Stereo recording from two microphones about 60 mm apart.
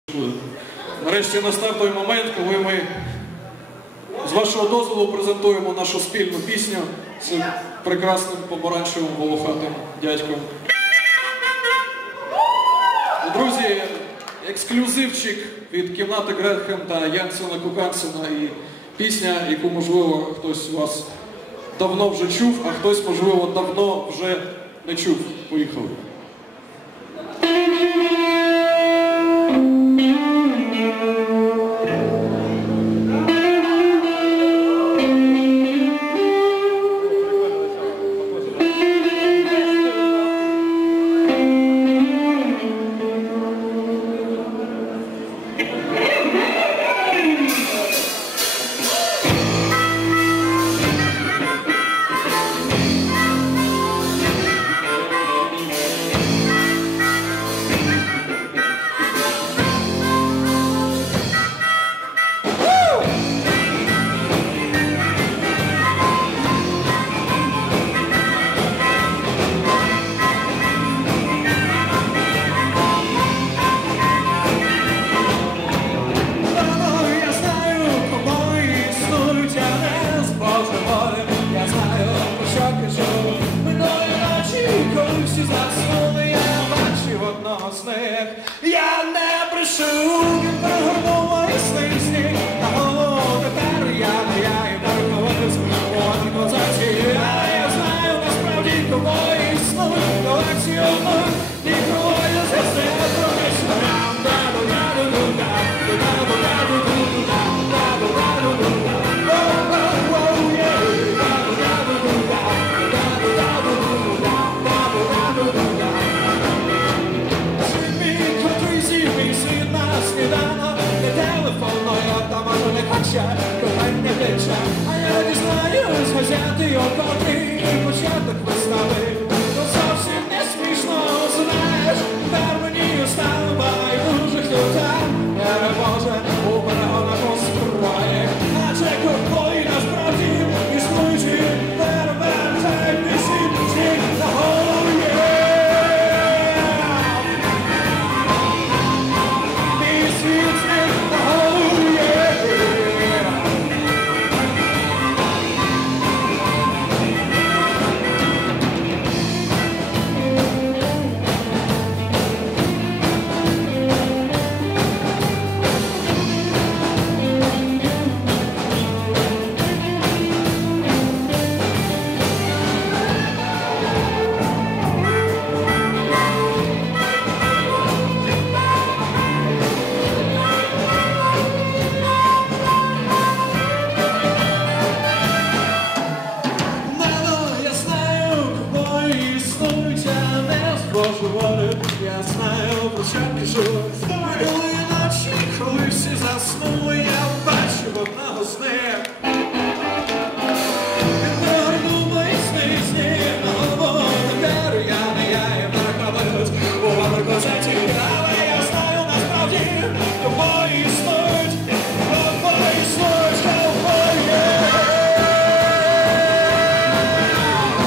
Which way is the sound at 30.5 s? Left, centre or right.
Centre.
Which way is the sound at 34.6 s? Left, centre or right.
Centre.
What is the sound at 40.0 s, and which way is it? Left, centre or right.
Wind instrument, centre.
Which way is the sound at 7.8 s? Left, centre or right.
Right.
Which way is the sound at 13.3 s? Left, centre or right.
Right.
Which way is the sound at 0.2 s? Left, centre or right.
Right.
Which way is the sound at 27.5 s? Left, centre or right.
Right.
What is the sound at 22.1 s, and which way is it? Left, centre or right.
A man's voice, right.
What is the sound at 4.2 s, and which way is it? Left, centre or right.
A man's voice, right.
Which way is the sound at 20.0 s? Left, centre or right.
Right.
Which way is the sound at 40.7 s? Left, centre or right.
Right.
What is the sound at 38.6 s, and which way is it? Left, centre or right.
Music, right.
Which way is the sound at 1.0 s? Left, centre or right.
Right.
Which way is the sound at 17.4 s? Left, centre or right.
Right.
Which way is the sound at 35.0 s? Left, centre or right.
Centre.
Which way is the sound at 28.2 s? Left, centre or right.
Centre.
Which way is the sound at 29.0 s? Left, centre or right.
Right.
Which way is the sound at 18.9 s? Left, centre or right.
Right.